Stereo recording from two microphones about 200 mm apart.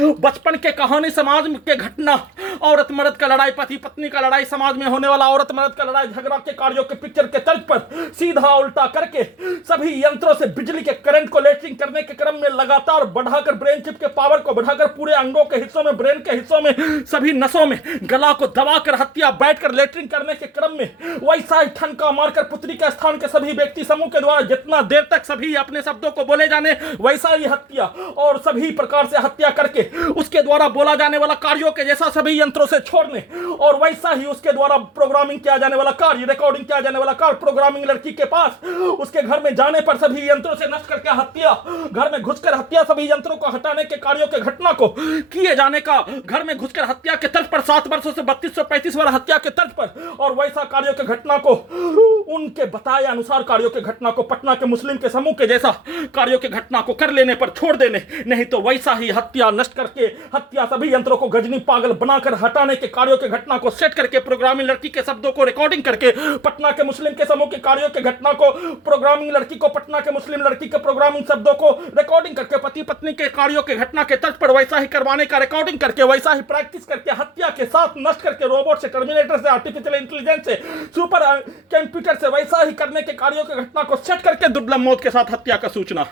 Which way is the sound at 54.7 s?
30° right (ahead or behind).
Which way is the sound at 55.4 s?
Centre (ahead or behind).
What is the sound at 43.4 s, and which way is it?
Speech, 25° right (ahead or behind).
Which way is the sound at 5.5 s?
25° right (ahead or behind).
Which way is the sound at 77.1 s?
25° right (ahead or behind).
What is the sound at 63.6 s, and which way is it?
Speech, centre (ahead or behind).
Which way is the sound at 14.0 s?
15° right (ahead or behind).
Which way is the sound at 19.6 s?
10° right (ahead or behind).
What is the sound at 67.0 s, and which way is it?
Speech, 20° right (ahead or behind).